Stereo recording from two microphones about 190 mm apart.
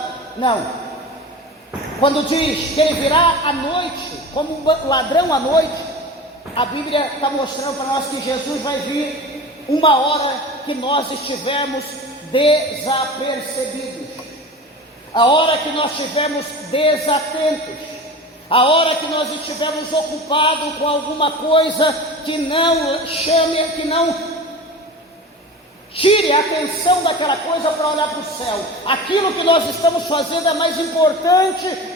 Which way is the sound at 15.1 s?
25° left (ahead or behind).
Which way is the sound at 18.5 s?
30° left (ahead or behind).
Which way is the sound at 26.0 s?
25° left (ahead or behind).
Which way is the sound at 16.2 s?
30° left (ahead or behind).